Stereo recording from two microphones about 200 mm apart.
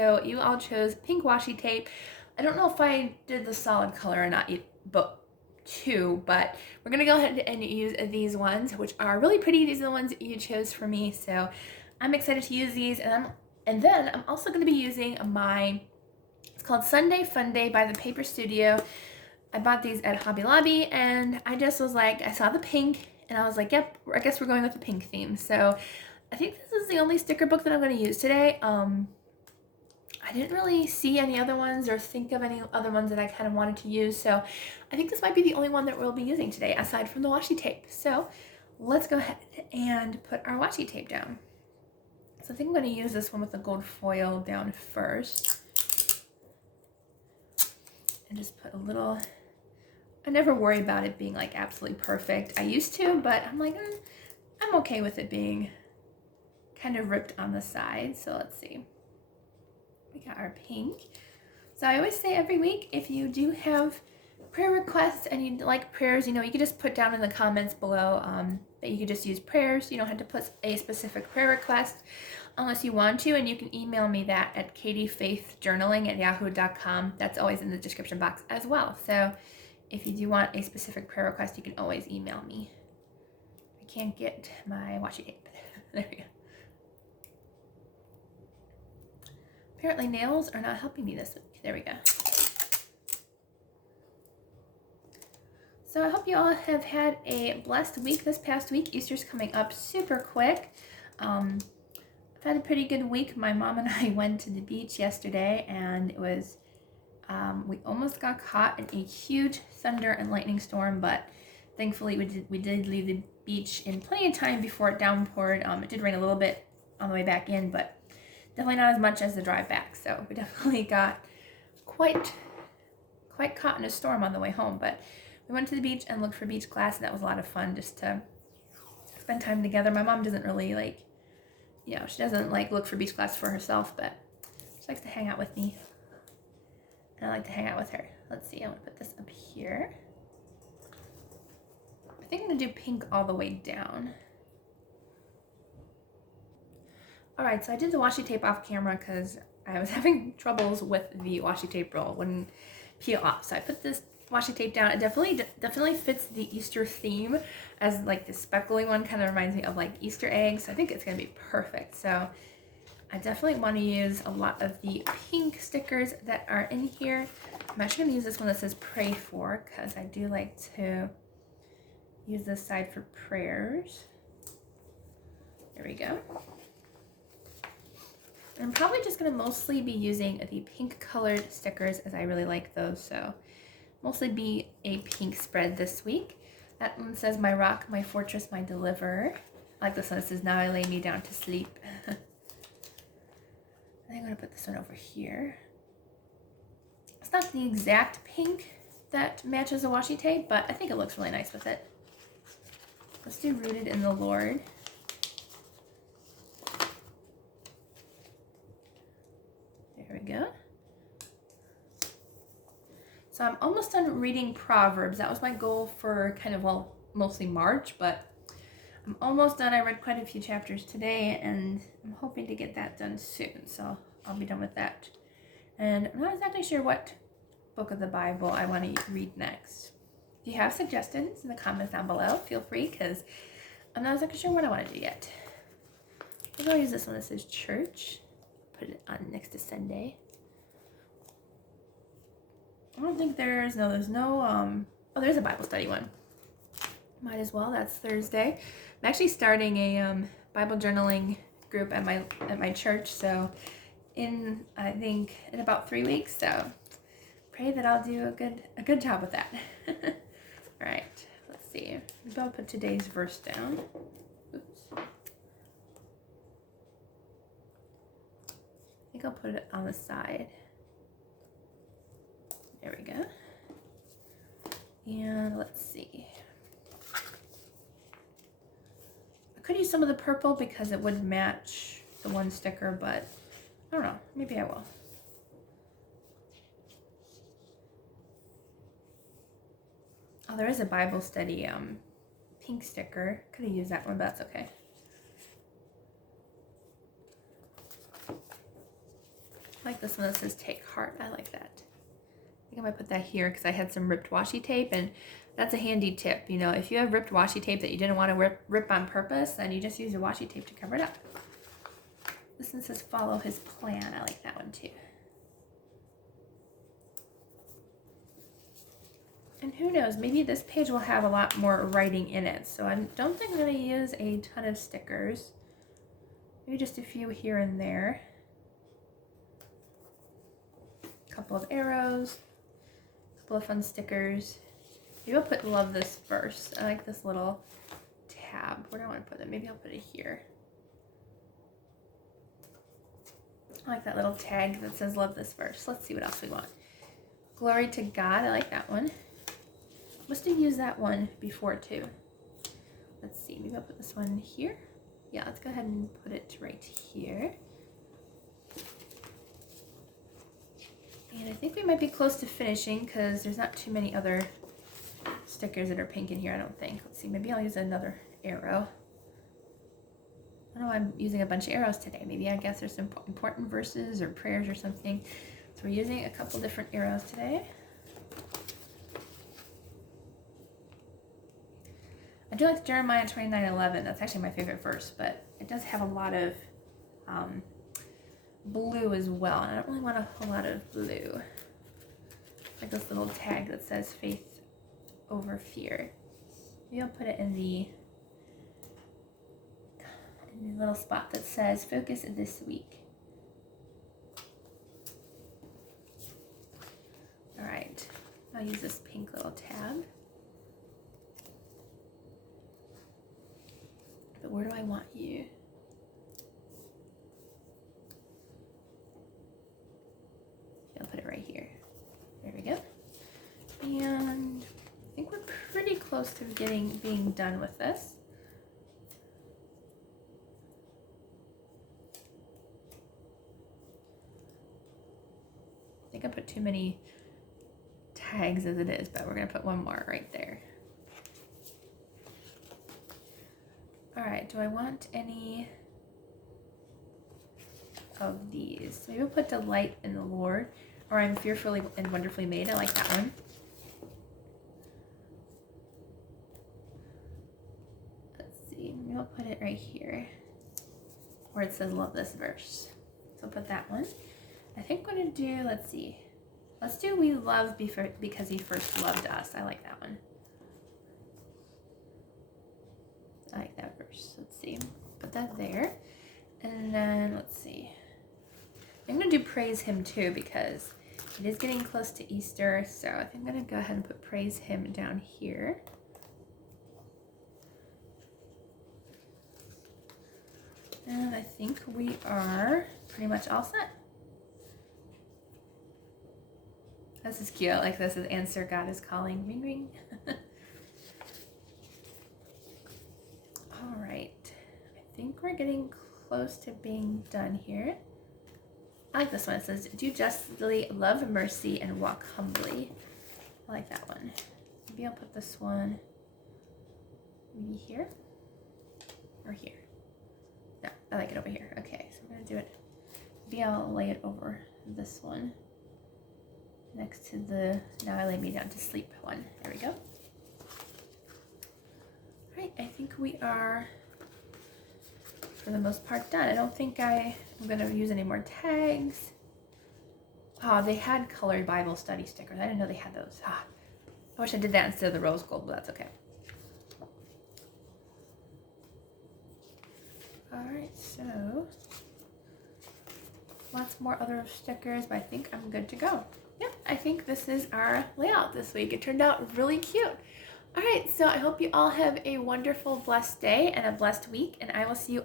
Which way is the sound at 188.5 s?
50° left (ahead or behind).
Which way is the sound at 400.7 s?
50° left (ahead or behind).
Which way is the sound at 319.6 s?
50° left (ahead or behind).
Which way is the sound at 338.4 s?
45° left (ahead or behind).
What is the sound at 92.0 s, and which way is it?
Biting, 10° left (ahead or behind).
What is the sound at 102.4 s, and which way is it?
Speech, 50° left (ahead or behind).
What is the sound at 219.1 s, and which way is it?
A woman's voice, 50° left (ahead or behind).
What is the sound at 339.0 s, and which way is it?
Speech, 50° left (ahead or behind).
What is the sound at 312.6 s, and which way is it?
Speech, 50° left (ahead or behind).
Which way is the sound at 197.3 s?
50° left (ahead or behind).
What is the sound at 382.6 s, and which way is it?
Speech, 50° left (ahead or behind).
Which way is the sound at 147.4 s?
55° left (ahead or behind).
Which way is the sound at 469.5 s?
45° left (ahead or behind).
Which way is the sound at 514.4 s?
30° left (ahead or behind).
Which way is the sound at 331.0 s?
30° left (ahead or behind).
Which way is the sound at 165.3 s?
50° left (ahead or behind).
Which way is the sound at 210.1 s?
45° left (ahead or behind).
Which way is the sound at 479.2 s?
55° left (ahead or behind).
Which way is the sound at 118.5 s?
50° left (ahead or behind).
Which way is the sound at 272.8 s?
50° left (ahead or behind).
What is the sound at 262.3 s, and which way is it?
Speech, 50° left (ahead or behind).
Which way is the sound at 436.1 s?
50° left (ahead or behind).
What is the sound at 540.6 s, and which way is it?
Speech, 50° left (ahead or behind).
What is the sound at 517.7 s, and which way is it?
A woman's voice, 45° left (ahead or behind).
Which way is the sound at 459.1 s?
45° left (ahead or behind).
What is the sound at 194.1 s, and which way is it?
A woman's voice, 50° left (ahead or behind).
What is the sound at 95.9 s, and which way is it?
Speech, 50° left (ahead or behind).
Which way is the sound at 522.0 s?
55° left (ahead or behind).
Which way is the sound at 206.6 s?
20° left (ahead or behind).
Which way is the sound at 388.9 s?
50° left (ahead or behind).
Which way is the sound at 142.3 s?
50° left (ahead or behind).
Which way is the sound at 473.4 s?
40° left (ahead or behind).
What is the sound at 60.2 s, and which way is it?
A woman's voice, 50° left (ahead or behind).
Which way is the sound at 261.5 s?
50° left (ahead or behind).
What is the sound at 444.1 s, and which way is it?
Speech, 50° left (ahead or behind).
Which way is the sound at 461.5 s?
50° left (ahead or behind).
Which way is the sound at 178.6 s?
55° left (ahead or behind).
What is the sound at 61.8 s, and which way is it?
A woman's voice, 50° left (ahead or behind).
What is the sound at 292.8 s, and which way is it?
Speech, 50° left (ahead or behind).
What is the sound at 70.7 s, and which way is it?
Speech, 50° left (ahead or behind).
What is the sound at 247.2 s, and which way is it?
A woman's voice, 50° left (ahead or behind).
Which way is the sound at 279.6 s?
50° left (ahead or behind).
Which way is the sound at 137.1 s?
50° left (ahead or behind).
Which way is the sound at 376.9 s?
50° left (ahead or behind).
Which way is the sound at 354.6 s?
45° left (ahead or behind).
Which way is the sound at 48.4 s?
45° left (ahead or behind).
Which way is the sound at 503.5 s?
50° left (ahead or behind).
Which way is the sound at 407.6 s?
50° left (ahead or behind).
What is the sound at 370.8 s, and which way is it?
A woman's voice, 50° left (ahead or behind).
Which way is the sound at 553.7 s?
50° left (ahead or behind).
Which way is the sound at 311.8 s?
20° left (ahead or behind).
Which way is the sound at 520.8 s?
50° left (ahead or behind).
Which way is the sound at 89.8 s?
50° left (ahead or behind).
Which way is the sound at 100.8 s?
50° left (ahead or behind).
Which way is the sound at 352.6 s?
30° left (ahead or behind).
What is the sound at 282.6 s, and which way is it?
Speech, 50° left (ahead or behind).